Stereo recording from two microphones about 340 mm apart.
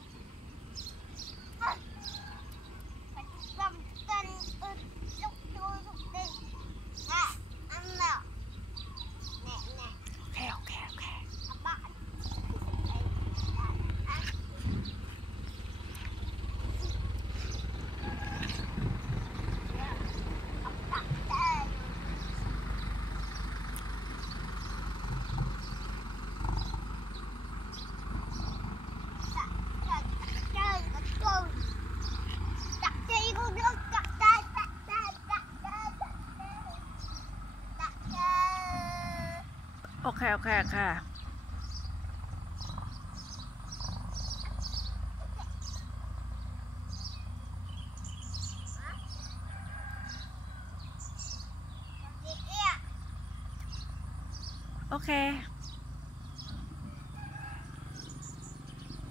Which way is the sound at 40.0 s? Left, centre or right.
Centre.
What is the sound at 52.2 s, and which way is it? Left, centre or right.
Children playing, centre.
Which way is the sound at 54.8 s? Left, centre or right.
Centre.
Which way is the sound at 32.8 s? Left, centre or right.
Centre.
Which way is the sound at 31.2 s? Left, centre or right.
Centre.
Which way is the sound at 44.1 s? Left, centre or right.
Right.